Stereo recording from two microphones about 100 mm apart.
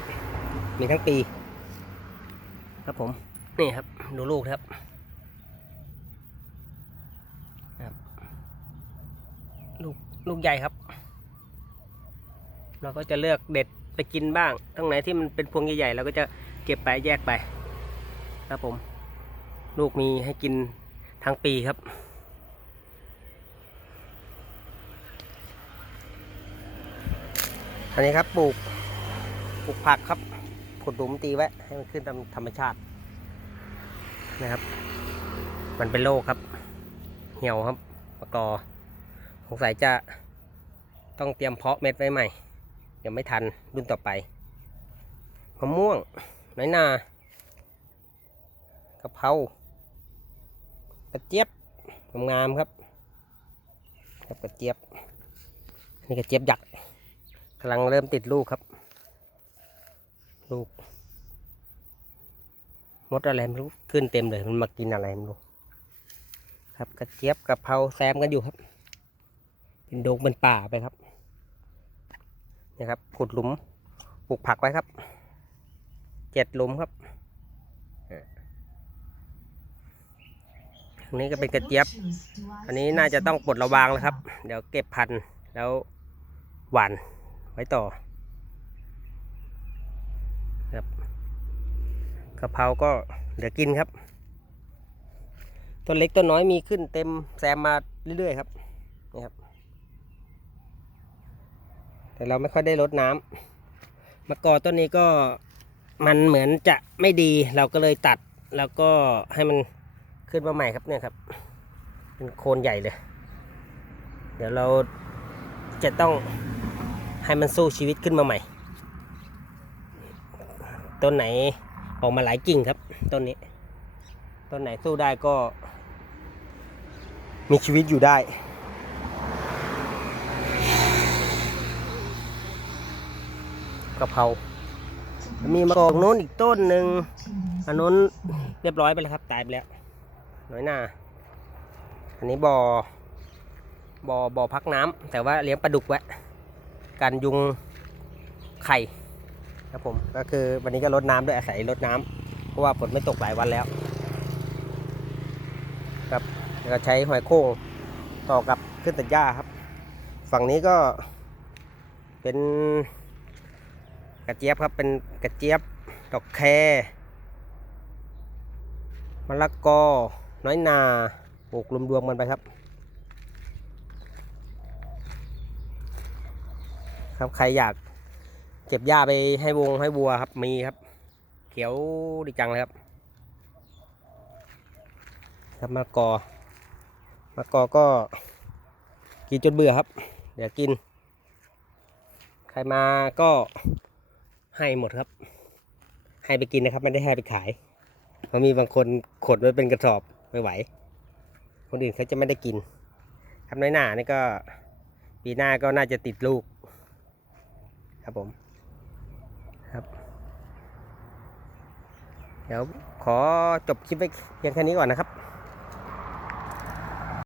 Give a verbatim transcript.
มีทั้งปีครับผมนี่ครับดูลูกครับลูกลูกใหญ่ครับเราก็จะเลือกเด็ดไปกินบ้างตรงไหนที่มันเป็นพวงใหญ่ๆเราก็จะเก็บไปแยกไปครับผมลูกมีให้กินทั้งปีครับอันนี้ครับปลูกปลูกผักครับขุดหลุมตีไว้ให้มันขึ้นตามธรรมชาตินะครับมันเป็นโรคครับเหี่ยวครับมะกอสงสัยจะต้องเตรียมเพาะเม็ดไว้ใหม่เดี๋ยวไม่ทันรุ่นต่อไปมะม่วงน้อยนากะเพรากระเจี๊ยบงามครับครับกระเจี๊ยบนี่กระเจี๊ยบยักษ์กำลังเริ่มติดลูกครับลูกมดอะไรไม่รู้ขึ้นเต็มเลยมันมากินอะไรไม่รู้ครับกระเจี๊ยบกะเพราแซมกันอยู่ครับเป็นดงเป็นป่าไปครับนี่ครับขุดหลุมปลูกผักไว้ครับเจ็ดหลุมครับตรงนี้ก็เป็นกระเจี๊ยบอันนี้น่าจะต้องปลดระวางแล้วครับเดี๋ยวเก็บพันธุ์แล้วหว่านไว้ต่อครับกะเพราก็เดี๋ยวกินครับต้นเล็กต้นน้อยมีขึ้นเต็มแซมมาเรื่อยๆครับนี่ครับแต่เราไม่ค่อยได้รดน้ำมะกอต้นนี้ก็มันเหมือนจะไม่ดีเราก็เลยตัดแล้วก็ให้มันขึ้นมาใหม่ครับเนี่ยครับเป็นโคนใหญ่เลยเดี๋ยวเราจะต้องให้มันสู้ชีวิตขึ้นมาใหม่ต้นไหนออกมาหลายกิ่งครับต้นนี้ต้นไหนสู้ได้ก็มีชีวิตอยู่ได้กะเพรามีมะกอกนู้นอีกต้นหนึ่งอันนู้นเรียบร้อยไปแล้วครับตายไปแล้วน้อยหน้าอันนี้บ่อบ่อบ่อพักน้ำแต่ว่าเลี้ยงปลาดุกไว้การยุงไข่ครับผมก็คือวันนี้ก็รดน้ำด้วยอาศัยรดน้ำเพราะว่าฝนไม่ตกหลายวันแล้วครับแล้วก็ใช้หอยโข่งต่อกับขึ้นตัดหญ้าครับฝั่งนี้ก็เป็นกระเจี๊ยบครับเป็นกระเจี๊ยบดอกแคมะละกอน้อยนาปลูกรวมๆกันไปครับครับใครอยากเก็บหญ้าไปให้วงให้วัวครับมีครับเขียวดีจังเลยครับครับมะละกอมะละกอก็กินจนเบื่อครับเดี๋ยวกินใครมาก็ให้หมดครับให้ไปกินนะครับไม่ได้ให้ไปขายเพราะมีบางคนขนไว้เป็นกระสอบไม่ไหวคนอื่นเขาจะไม่ได้กินครับน้อยหน้านี่ก็ปีหน้าก็น่าจะติดลูกครับผมครับเดี๋ยวขอจบคลิปไปเพียงแค่นี้ก่อนนะครับ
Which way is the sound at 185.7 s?
50° left (ahead or behind).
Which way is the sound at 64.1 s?
50° left (ahead or behind).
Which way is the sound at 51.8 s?
90° left.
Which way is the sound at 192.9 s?
45° left (ahead or behind).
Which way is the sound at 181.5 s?
20° right (ahead or behind).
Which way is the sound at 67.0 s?
20° left (ahead or behind).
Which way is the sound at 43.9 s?
45° left (ahead or behind).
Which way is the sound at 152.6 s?
50° left (ahead or behind).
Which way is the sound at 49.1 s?
60° left (ahead or behind).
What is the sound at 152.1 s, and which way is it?
Vehicle, 80° left.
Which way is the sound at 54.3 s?
75° left (ahead or behind).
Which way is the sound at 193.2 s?
65° left (ahead or behind).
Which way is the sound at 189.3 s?
90° left.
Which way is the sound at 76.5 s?
25° left (ahead or behind).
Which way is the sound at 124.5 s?
55° left (ahead or behind).